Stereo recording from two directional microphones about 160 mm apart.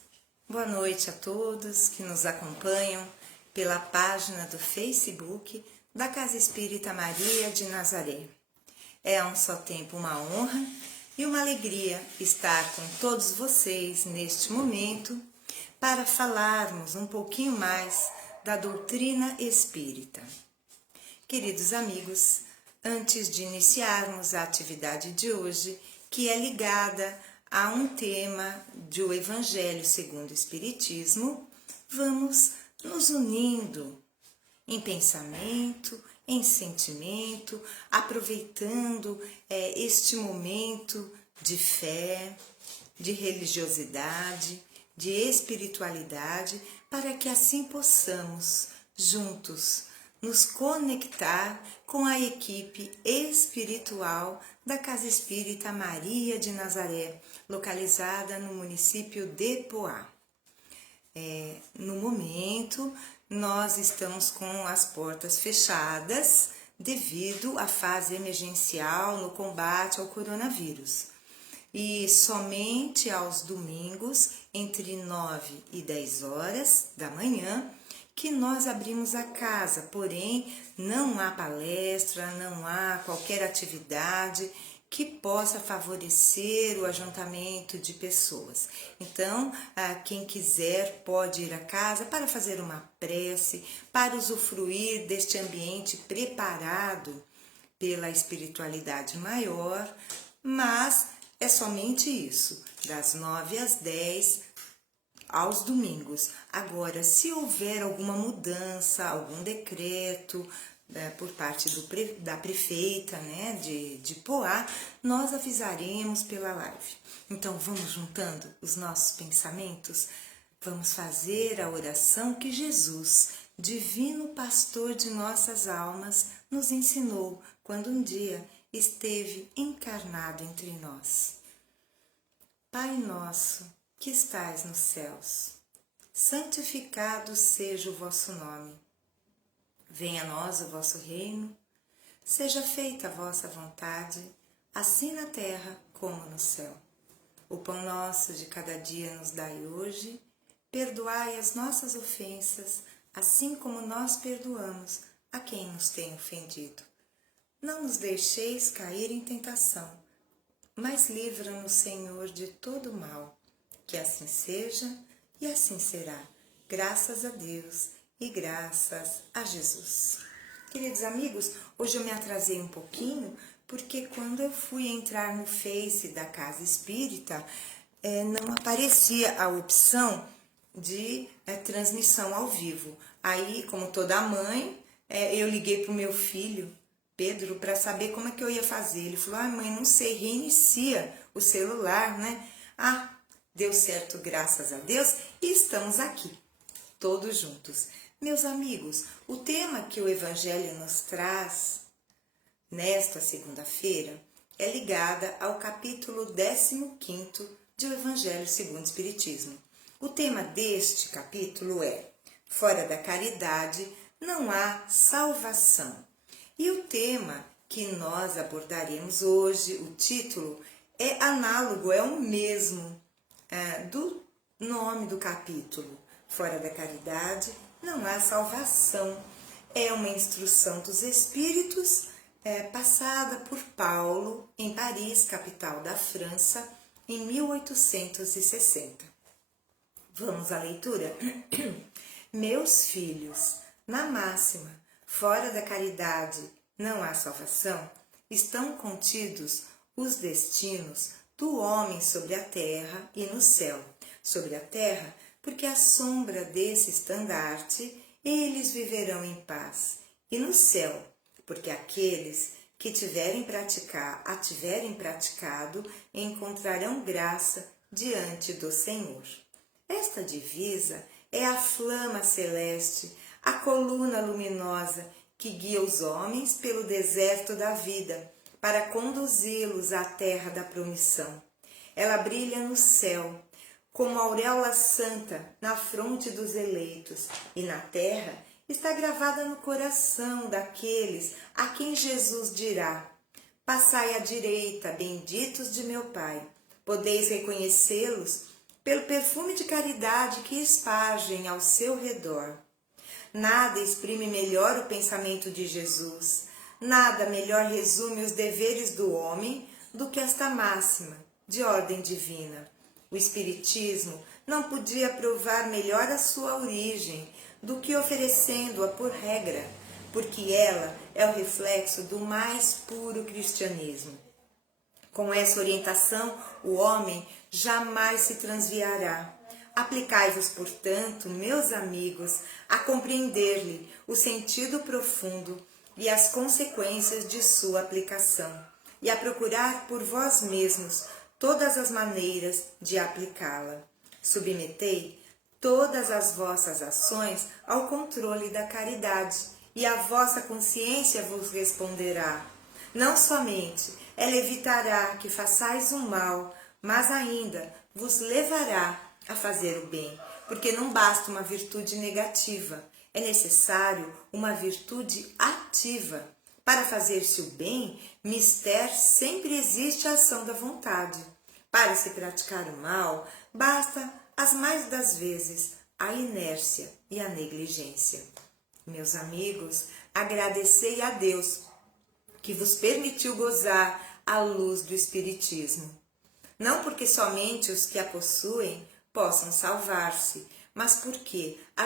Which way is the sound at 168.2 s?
5° right (ahead or behind).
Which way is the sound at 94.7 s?
Centre (ahead or behind).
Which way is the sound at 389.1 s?
10° right (ahead or behind).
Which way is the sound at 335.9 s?
15° right (ahead or behind).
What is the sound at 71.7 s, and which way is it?
Speech, 5° right (ahead or behind).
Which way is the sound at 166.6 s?
5° right (ahead or behind).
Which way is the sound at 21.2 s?
Centre (ahead or behind).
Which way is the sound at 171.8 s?
5° right (ahead or behind).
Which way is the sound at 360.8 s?
Centre (ahead or behind).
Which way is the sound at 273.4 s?
10° right (ahead or behind).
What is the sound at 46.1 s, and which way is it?
Speech, centre (ahead or behind).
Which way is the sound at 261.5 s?
15° right (ahead or behind).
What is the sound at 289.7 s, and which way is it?
Music, 5° right (ahead or behind).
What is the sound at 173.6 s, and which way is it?
Speech, 5° right (ahead or behind).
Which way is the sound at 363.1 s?
10° right (ahead or behind).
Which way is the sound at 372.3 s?
10° right (ahead or behind).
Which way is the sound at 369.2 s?
10° right (ahead or behind).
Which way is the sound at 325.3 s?
15° right (ahead or behind).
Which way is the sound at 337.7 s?
15° right (ahead or behind).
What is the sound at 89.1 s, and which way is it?
Speech, 5° right (ahead or behind).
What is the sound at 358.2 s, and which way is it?
A woman's voice, 10° right (ahead or behind).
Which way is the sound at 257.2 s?
15° right (ahead or behind).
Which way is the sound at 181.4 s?
5° right (ahead or behind).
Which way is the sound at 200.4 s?
20° right (ahead or behind).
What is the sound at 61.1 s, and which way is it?
Speech, 5° right (ahead or behind).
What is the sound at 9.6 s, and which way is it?
A woman's voice, centre (ahead or behind).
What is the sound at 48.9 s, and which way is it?
Speech, centre (ahead or behind).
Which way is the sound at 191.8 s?
5° right (ahead or behind).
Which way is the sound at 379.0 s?
10° right (ahead or behind).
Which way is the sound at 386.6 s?
15° right (ahead or behind).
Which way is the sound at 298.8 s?
10° right (ahead or behind).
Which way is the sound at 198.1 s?
5° right (ahead or behind).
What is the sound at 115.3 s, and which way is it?
A woman's voice, centre (ahead or behind).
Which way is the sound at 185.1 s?
5° right (ahead or behind).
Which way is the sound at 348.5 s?
10° right (ahead or behind).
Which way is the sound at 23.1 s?
Centre (ahead or behind).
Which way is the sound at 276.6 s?
15° right (ahead or behind).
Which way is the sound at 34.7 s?
Centre (ahead or behind).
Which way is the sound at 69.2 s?
Centre (ahead or behind).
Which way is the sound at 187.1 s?
5° right (ahead or behind).